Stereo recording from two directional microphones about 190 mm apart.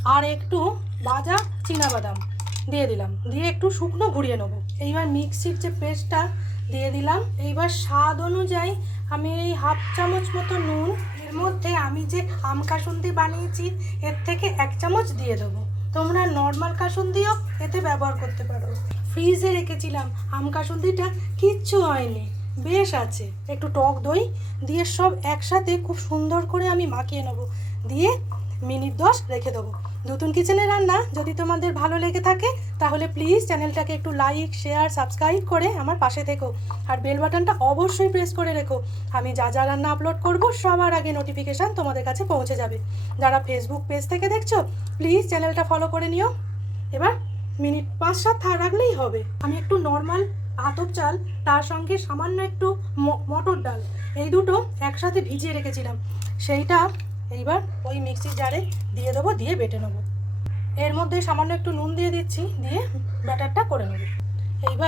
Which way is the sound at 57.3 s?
Centre (ahead or behind).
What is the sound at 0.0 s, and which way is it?
A woman's voice, centre (ahead or behind).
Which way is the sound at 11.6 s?
5° left (ahead or behind).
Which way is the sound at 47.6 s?
15° left (ahead or behind).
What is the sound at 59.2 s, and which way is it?
Speech, 5° left (ahead or behind).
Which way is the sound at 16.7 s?
5° left (ahead or behind).